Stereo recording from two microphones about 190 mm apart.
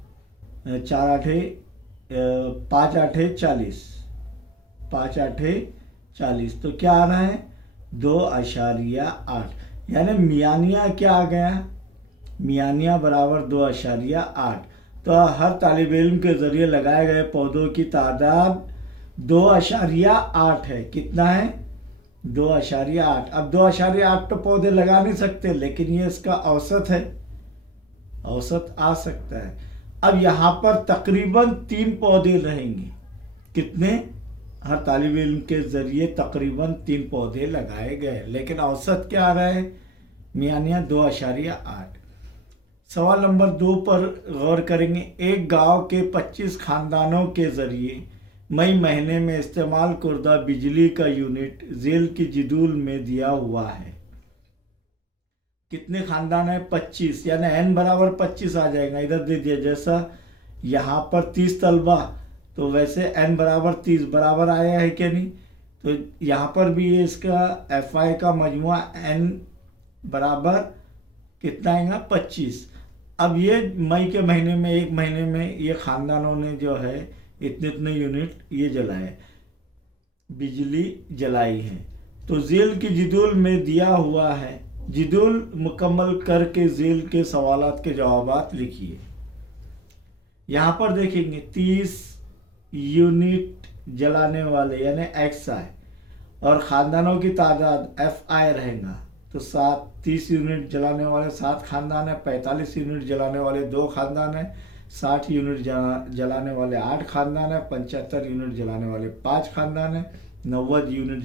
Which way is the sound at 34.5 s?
55° right (ahead or behind).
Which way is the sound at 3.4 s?
60° right (ahead or behind).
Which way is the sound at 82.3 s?
60° right (ahead or behind).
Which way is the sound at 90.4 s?
60° right (ahead or behind).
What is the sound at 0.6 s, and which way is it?
Speech, 60° right (ahead or behind).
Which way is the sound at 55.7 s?
60° right (ahead or behind).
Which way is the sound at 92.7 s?
60° right (ahead or behind).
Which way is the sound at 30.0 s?
55° right (ahead or behind).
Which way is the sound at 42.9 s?
60° right (ahead or behind).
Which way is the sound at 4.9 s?
60° right (ahead or behind).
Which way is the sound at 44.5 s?
60° right (ahead or behind).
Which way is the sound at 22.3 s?
55° right (ahead or behind).